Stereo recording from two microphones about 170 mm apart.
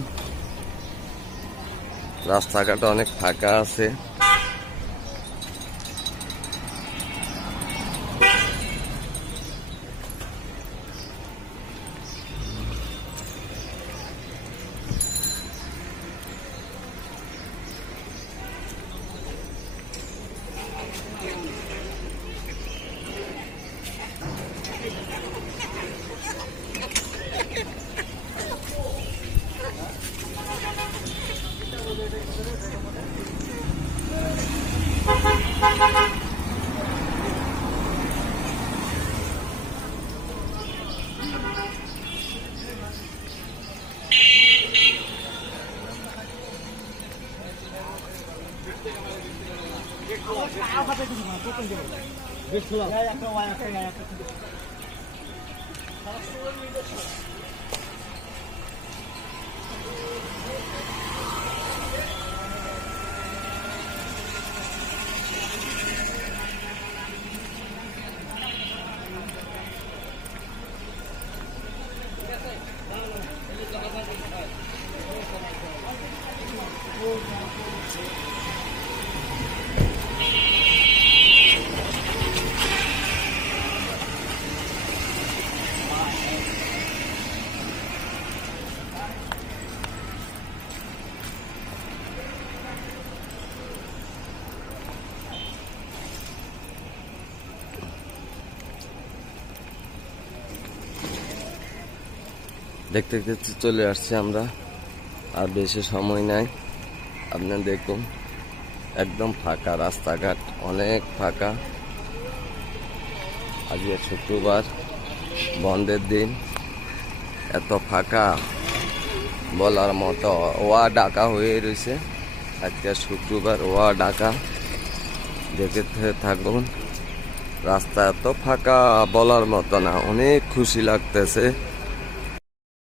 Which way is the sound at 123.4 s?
5° right (ahead or behind).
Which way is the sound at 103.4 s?
30° left (ahead or behind).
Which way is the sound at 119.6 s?
Centre (ahead or behind).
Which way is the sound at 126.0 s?
15° left (ahead or behind).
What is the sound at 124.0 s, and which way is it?
Speech, 15° left (ahead or behind).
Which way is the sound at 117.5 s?
15° left (ahead or behind).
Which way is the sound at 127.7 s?
10° left (ahead or behind).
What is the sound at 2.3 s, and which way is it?
Speech, 15° left (ahead or behind).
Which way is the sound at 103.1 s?
10° left (ahead or behind).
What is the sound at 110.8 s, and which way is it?
Speech, 30° left (ahead or behind).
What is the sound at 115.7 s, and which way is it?
Speech, 25° left (ahead or behind).